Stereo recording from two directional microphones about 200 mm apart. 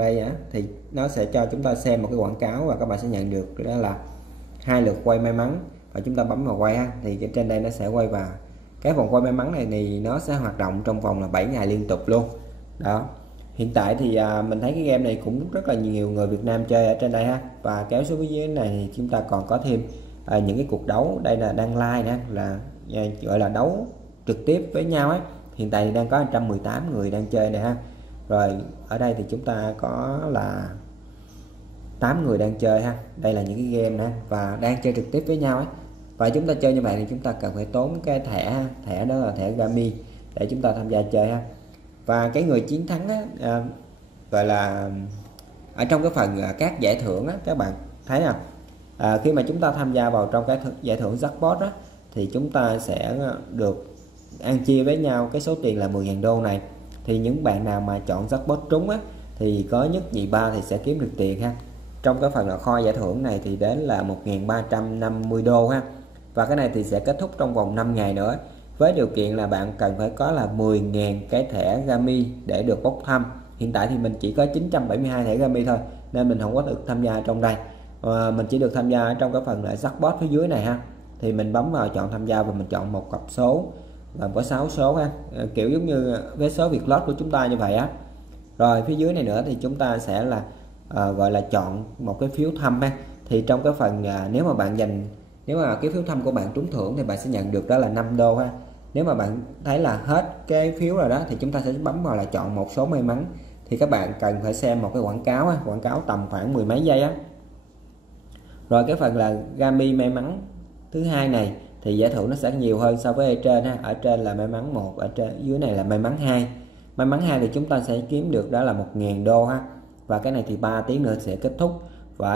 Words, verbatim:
đây á, thì nó sẽ cho chúng ta xem một cái quảng cáo và các bạn sẽ nhận được đó là hai lượt quay may mắn, và chúng ta bấm vào quay ha, thì cái trên đây nó sẽ quay vào cái vòng quay may mắn này thì nó sẽ hoạt động trong vòng là bảy ngày liên tục luôn đó. Hiện tại thì à, mình thấy cái game này cũng rất là nhiều người Việt Nam chơi ở trên đây ha, và kéo xuống phía dưới này thì chúng ta còn có thêm à, những cái cuộc đấu, đây là đang live nè, là à, gọi là đấu trực tiếp với nhau ấy. Hiện tại thì đang có một trăm mười tám người đang chơi này ha. Rồi ở đây thì chúng ta có là tám người đang chơi ha. Đây là những cái game nè và đang chơi trực tiếp với nhau ấy. Và chúng ta chơi như vậy thì chúng ta cần phải tốn cái thẻ ha. Thẻ đó là thẻ Gami để chúng ta tham gia chơi ha. Và cái người chiến thắng á, à, gọi là ở trong cái phần các giải thưởng á, các bạn thấy không? À, khi mà chúng ta tham gia vào trong cái giải thưởng jackpot á, thì chúng ta sẽ được ăn chia với nhau cái số tiền là mười nghìn đô này. Thì những bạn nào mà chọn jackpot trúng á, thì có nhất nhì ba thì sẽ kiếm được tiền ha. Trong cái phần là kho giải thưởng này thì đến là một nghìn ba trăm năm mươi đô ha. Và cái này thì sẽ kết thúc trong vòng năm ngày nữa, với điều kiện là bạn cần phải có là mười nghìn cái thẻ Gami để được bốc thăm. Hiện tại thì mình chỉ có chín trăm bảy mươi hai thẻ Gami thôi, nên mình không có được tham gia trong đây. à, Mình chỉ được tham gia ở trong cái phần là jackpot phía dưới này ha. Thì mình bấm vào chọn tham gia và mình chọn một cặp số gồm có sáu số ha, à, kiểu giống như vé số Vietlott của chúng ta như vậy á. Rồi phía dưới này nữa thì chúng ta sẽ là à, gọi là chọn một cái phiếu thăm ha. Thì trong cái phần à, nếu mà bạn dành nếu mà cái phiếu thăm của bạn trúng thưởng thì bạn sẽ nhận được đó là năm đô ha. Nếu mà bạn thấy là hết cái phiếu rồi đó thì chúng ta sẽ bấm vào là chọn một số may mắn. Thì các bạn cần phải xem một cái quảng cáo á, quảng cáo tầm khoảng mười mấy giây á. Rồi cái phần là Gami may mắn thứ hai này thì giải thưởng nó sẽ nhiều hơn so với ở trên ha. Ở trên là may mắn một, ở trên dưới này là may mắn hai. May mắn hai thì chúng ta sẽ kiếm được đó là một nghìn đô ha. Và cái này thì ba tiếng nữa sẽ kết thúc. Và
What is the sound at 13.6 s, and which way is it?
Speech, 20° right (ahead or behind).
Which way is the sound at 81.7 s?
10° right (ahead or behind).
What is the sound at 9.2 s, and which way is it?
Speech, 15° right (ahead or behind).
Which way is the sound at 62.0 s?
10° right (ahead or behind).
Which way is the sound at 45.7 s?
25° right (ahead or behind).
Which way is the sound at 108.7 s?
20° right (ahead or behind).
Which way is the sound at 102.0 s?
20° right (ahead or behind).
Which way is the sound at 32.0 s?
10° right (ahead or behind).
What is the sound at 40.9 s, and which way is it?
Speech, 20° right (ahead or behind).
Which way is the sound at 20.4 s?
15° right (ahead or behind).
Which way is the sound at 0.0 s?
25° right (ahead or behind).